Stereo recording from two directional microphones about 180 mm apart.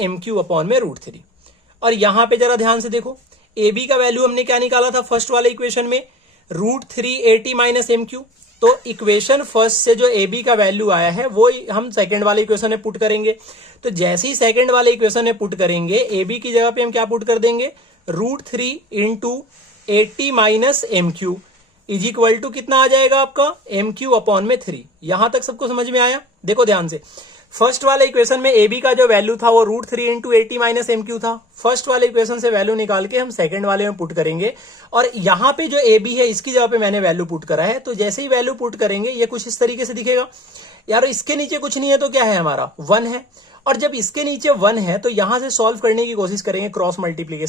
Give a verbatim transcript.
M Q upon में root three. और यहां पे जरा ध्यान से देखो, ए बी का वैल्यू हमने क्या निकाला था फर्स्ट वाले इक्वेशन में, root three A T minus M Q. तो इक्वेशन फर्स्ट से जो ए बी का वैल्यू आया है वो हम सेकंड वाले इक्वेशन में पुट करेंगे। तो जैसे ही सेकंड वाले इक्वेशन में पुट करेंगे, ए बी की जगह पे हम क्या पुट कर देंगे, root three into eighty minus M Q is equal to कितना आ जाएगा आपका, एम क्यू अपॉन में थ्री। यहां तक सबको समझ में आया? देखो ध्यान से, फर्स्ट वाले इक्वेशन में ए बी का जो वैल्यू था वो root three into eighty minus M Q था। फर्स्ट वाले इक्वेशन से वैल्यू निकाल के हम सेकंड वाले में पुट करेंगे, और यहां पे जो ए बी है इसकी जगह पे मैंने वैल्यू पुट करा है। तो जैसे ही वैल्यू पुट करेंगे ये कुछ इस तरीके से दिखेगा। यार इसके नीचे कुछ नहीं है तो क्या है हमारा, वन है। और जब इसके नीचे वन है तो यहां से सॉल्व करने की कोशिश करेंगे क्रॉस मल्टीप्लीकेशन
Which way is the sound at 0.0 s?
30° right (ahead or behind).